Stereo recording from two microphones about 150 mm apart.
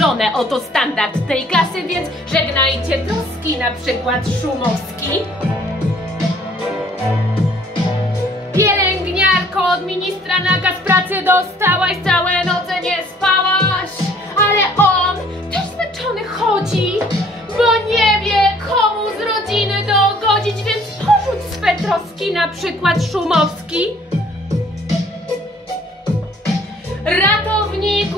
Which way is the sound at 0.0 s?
Centre (ahead or behind).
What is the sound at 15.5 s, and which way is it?
Music, centre (ahead or behind).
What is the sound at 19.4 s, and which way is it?
Music, centre (ahead or behind).